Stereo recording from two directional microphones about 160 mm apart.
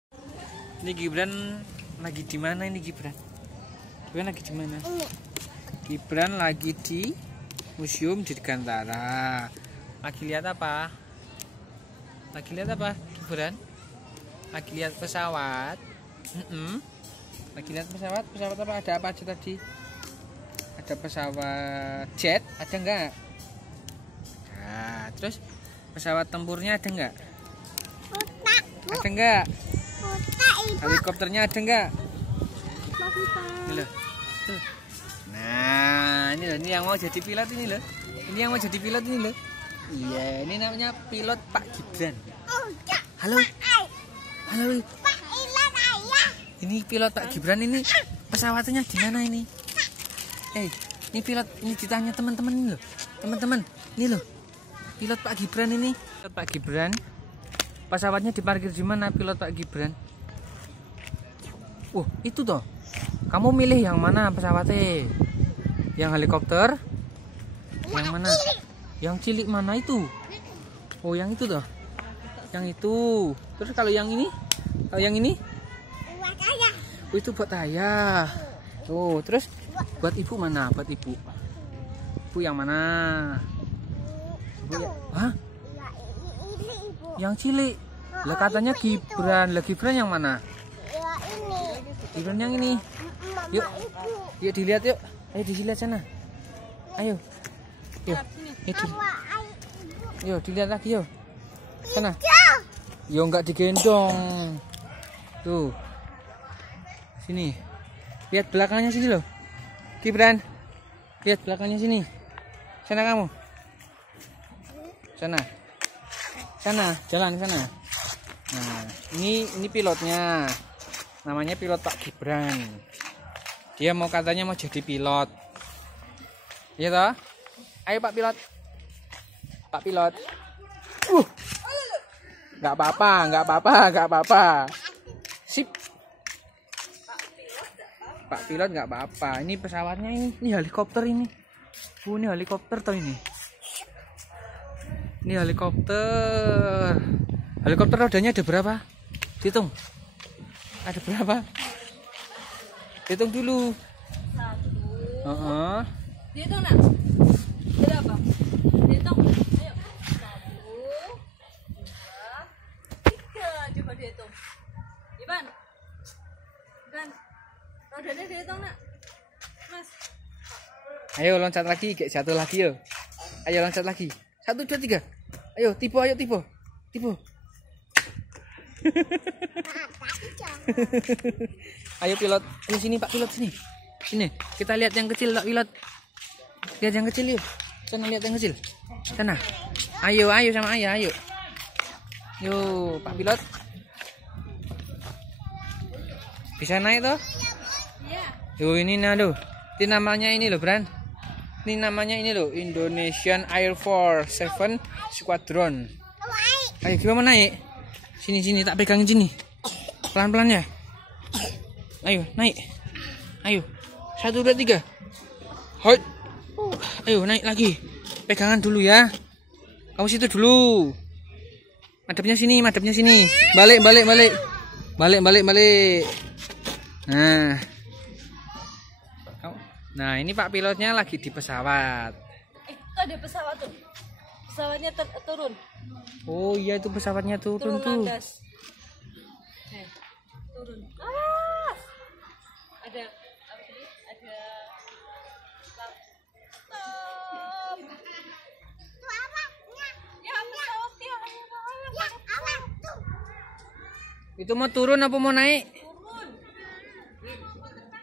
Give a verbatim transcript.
Ini Gibran lagi di mana ini Gibran? Gibran lagi di mana? Gibran lagi di Museum Dirgantara. Lagi lihat apa? Lagi lihat apa Gibran? Lagi lihat pesawat. Mm-mm. Lagi lihat pesawat. Pesawat apa? Ada apa aja tadi? Ada pesawat jet, ada enggak? Nah, terus pesawat tempurnya ada enggak? Ada enggak? Helikopternya ada enggak? Ini loh. Nah, ini loh, ini yang mau jadi pilot ini loh. Ini yang mau jadi pilot ini loh. Iya, ini namanya pilot Pak Gibran. Halo. Halo. Pak pilot ayah. Ini pilot Pak Gibran ini pesawatnya di mana ini? Eh, ini pilot, ini ditanya teman-teman ini loh. Teman-teman, ini loh. Pilot Pak Gibran ini. Pilot Pak Gibran. Pesawatnya diparkir di mana pilot Pak Gibran? Oh, itu toh. Kamu milih yang mana pesawatnya? Yang helikopter? Yang mana? Yang cilik mana itu? Oh, yang itu toh. Yang itu. Terus kalau yang ini? Kalau yang ini? Buat ayah. Oh, itu buat ayah. Oh, terus buat ibu mana? Buat ibu. Ibu yang mana? Ibu ya? Hah? Yang cilik. Lah katanya Gibran. Lah Gibran yang mana? Gibran yang ini. Yuk. Yuk dilihat yuk. Ayo dilihat sana. Ayo. Yuk. Yuk dilihat lagi yuk. Sana. Yo enggak digendong. Tuh. Sini. Lihat belakangnya sini loh. Gibran. Lihat belakangnya sini. Sana kamu. Sana. Sana, jalan sana. Nah, ini ini pilotnya. Namanya pilot Pak Gibran. Dia mau katanya mau jadi pilot. Iya toh? Ayo Pak pilot. Pak pilot. Uh. Enggak apa-apa, enggak apa-apa, enggak apa-apa. Sip. Pak pilot enggak apa-apa. Ini pesawatnya ini, ini helikopter ini. Oh, ini helikopter toh ini. Ini helikopter. Helikopter rodanya ada berapa? Hitung. Ada berapa? Hitung dulu. Satu. Uh-huh. Hitung nak. Berapa? Hitung. Ayo. Satu, dua, tiga. Coba dihitung. Iban. Iban. Rodanya dihitung nak. Mas. Ayo loncat lagi, kayak jatuh lagi yo. Ayo loncat lagi. Satu, dua, tiga. Ayo, tipu, ayo tipu. Tipu. Ayo pilot. Ayo sini Pak pilot sini. Sini. Kita lihat yang kecil Pak pilot. Lihat yang kecil yuk. Sana lihat yang kecil. Sana. Ayo, ayo sama ayah, ayo. Yo, Pak pilot. Bisa naik toh? Iya. Yo ini nah loh. Ini namanya ini loh, Bran. Ini namanya ini loh, Indonesian Air Force seven Squadron. Ayo gimana naik? Sini sini tak pegangin sini. Pelan-pelan ya. Ayo naik. Ayo. Satu dua tiga. Hoi. Ayo naik lagi. Pegangan dulu ya. Kamu situ dulu. Madepnya sini, madepnya sini. Balik balik balik. Balik balik balik. Nah. Nah ini Pak pilotnya lagi di pesawat. Eh, itu ada pesawat tuh. Pesawatnya turun. Oh iya itu pesawatnya turun, turun tuh. Landas. Eh, turun. Ah, ada apa ini? Ada stop. Stop. Itu awaknya. Ya pesawatnya. Ya awak tuh. Itu mau turun apa mau naik?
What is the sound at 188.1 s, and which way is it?
Speech, 25° left (ahead or behind).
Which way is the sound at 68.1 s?
20° right (ahead or behind).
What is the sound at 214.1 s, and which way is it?
Speech, 5° left (ahead or behind).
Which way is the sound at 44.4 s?
20° left (ahead or behind).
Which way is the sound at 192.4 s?
Centre (ahead or behind).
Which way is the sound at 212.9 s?
Centre (ahead or behind).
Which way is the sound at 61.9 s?
15° right (ahead or behind).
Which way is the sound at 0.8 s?
Centre (ahead or behind).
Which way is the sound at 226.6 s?
15° left (ahead or behind).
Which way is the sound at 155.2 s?
Centre (ahead or behind).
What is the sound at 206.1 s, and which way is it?
Music, 10° right (ahead or behind).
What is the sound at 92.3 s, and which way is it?
Speech, 20° right (ahead or behind).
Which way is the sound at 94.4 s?
15° right (ahead or behind).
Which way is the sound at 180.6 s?
15° right (ahead or behind).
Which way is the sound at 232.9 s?
5° right (ahead or behind).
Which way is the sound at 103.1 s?
20° right (ahead or behind).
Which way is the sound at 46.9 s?
15° left (ahead or behind).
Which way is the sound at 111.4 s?
35° right (ahead or behind).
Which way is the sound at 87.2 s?
20° right (ahead or behind).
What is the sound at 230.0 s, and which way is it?
Speech, 5° left (ahead or behind).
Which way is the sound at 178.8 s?
15° right (ahead or behind).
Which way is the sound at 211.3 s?
5° left (ahead or behind).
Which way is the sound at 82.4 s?
20° right (ahead or behind).